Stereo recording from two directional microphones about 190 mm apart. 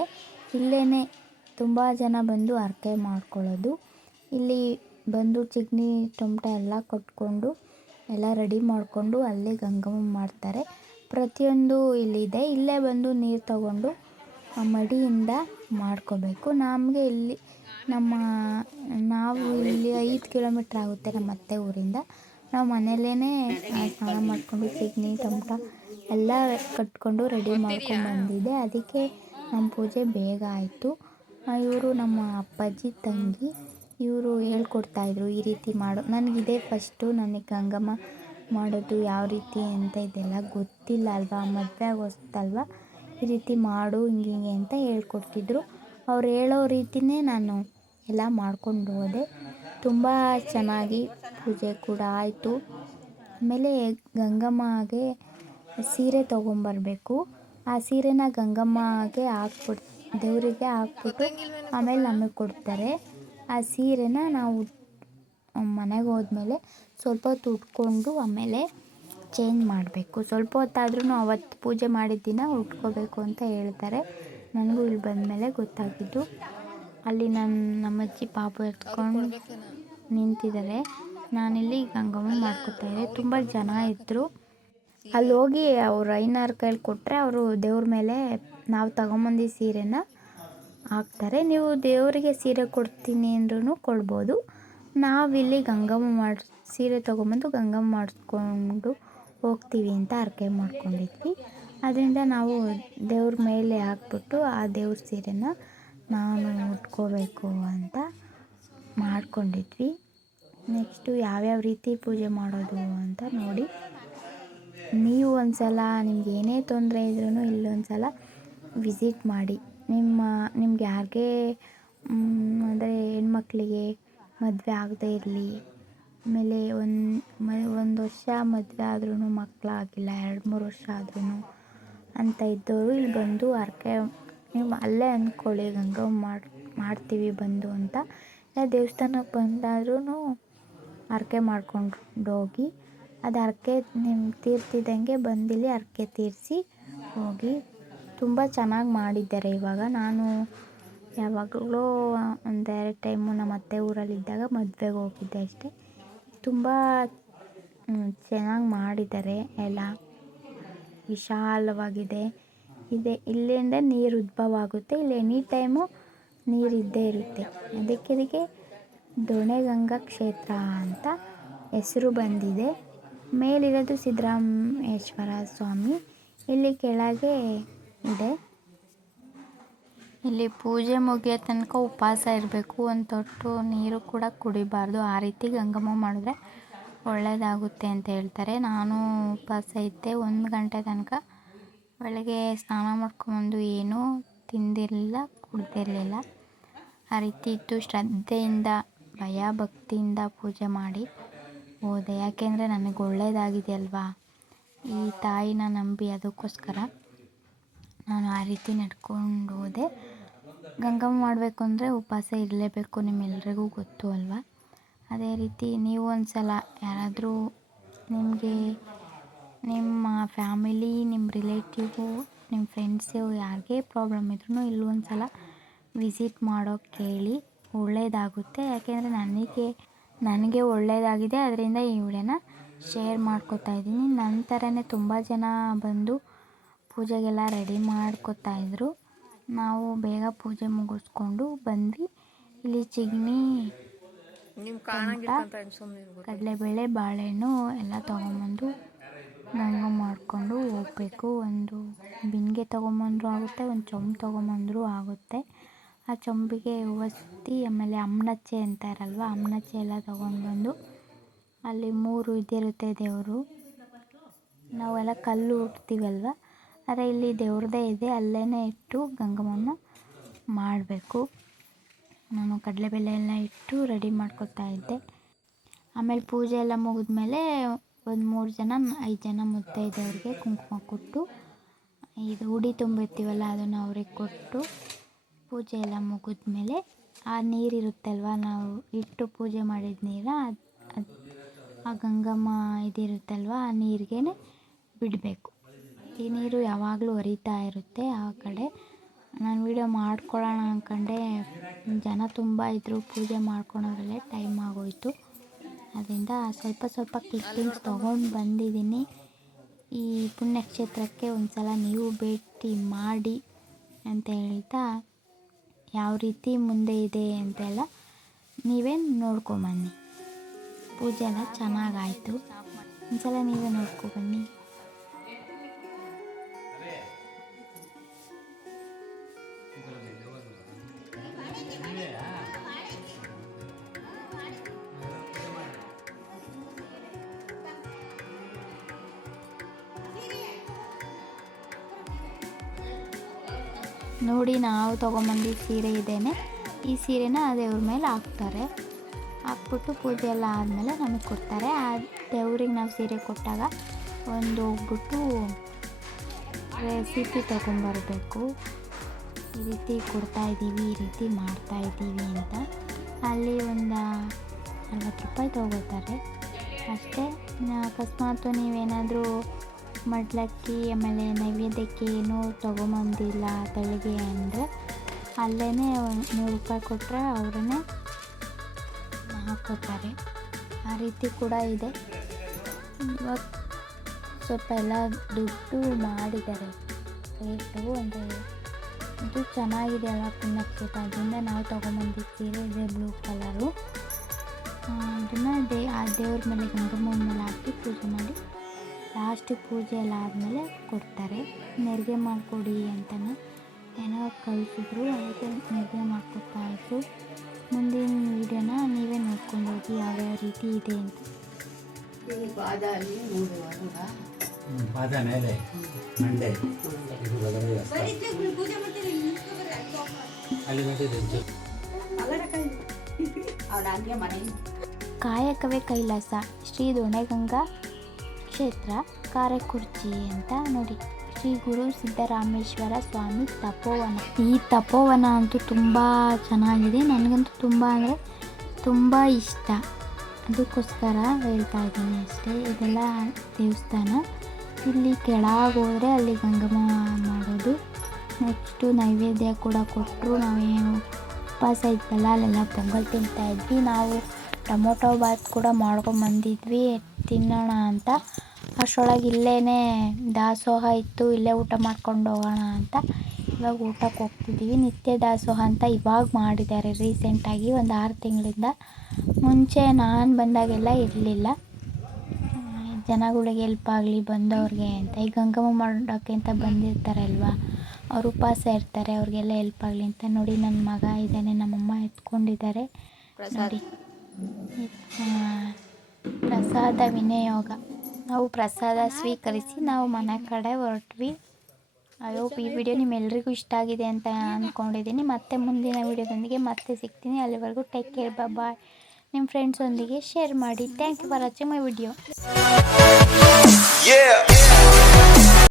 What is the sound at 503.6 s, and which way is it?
Music, centre (ahead or behind).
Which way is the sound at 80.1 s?
5° right (ahead or behind).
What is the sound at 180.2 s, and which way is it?
Speech, 5° right (ahead or behind).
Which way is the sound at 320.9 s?
Centre (ahead or behind).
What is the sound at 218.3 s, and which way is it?
Speech, 5° right (ahead or behind).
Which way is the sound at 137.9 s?
10° right (ahead or behind).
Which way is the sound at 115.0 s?
15° right (ahead or behind).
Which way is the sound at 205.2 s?
5° right (ahead or behind).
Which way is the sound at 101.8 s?
10° right (ahead or behind).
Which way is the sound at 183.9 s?
10° right (ahead or behind).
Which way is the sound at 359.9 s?
Centre (ahead or behind).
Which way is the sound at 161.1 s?
10° right (ahead or behind).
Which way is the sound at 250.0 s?
10° right (ahead or behind).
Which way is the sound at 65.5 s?
10° right (ahead or behind).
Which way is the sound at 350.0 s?
Centre (ahead or behind).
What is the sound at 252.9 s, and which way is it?
Speech, 5° right (ahead or behind).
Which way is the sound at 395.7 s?
10° right (ahead or behind).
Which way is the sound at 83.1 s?
10° right (ahead or behind).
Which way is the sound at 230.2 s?
10° right (ahead or behind).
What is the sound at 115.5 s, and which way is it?
A woman's voice, 15° right (ahead or behind).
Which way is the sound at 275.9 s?
5° right (ahead or behind).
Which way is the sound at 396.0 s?
Centre (ahead or behind).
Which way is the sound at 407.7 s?
Centre (ahead or behind).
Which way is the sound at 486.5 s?
Centre (ahead or behind).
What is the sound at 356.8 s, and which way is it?
Music, centre (ahead or behind).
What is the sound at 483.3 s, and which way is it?
Speech, 15° left (ahead or behind).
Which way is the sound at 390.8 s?
Centre (ahead or behind).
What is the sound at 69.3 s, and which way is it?
Speech, 20° right (ahead or behind).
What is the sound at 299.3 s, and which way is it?
Speech, centre (ahead or behind).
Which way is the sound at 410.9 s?
Centre (ahead or behind).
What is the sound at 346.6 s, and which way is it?
Music, centre (ahead or behind).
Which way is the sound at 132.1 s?
10° right (ahead or behind).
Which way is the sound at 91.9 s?
10° right (ahead or behind).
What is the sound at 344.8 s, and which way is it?
Speech, centre (ahead or behind).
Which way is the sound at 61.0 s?
15° left (ahead or behind).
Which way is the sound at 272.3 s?
10° right (ahead or behind).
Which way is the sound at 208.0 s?
5° right (ahead or behind).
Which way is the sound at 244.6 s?
10° left (ahead or behind).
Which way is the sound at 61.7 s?
15° right (ahead or behind).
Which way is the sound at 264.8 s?
10° right (ahead or behind).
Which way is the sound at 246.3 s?
5° right (ahead or behind).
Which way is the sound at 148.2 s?
10° right (ahead or behind).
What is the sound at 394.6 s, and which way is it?
Speech, centre (ahead or behind).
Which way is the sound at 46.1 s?
10° right (ahead or behind).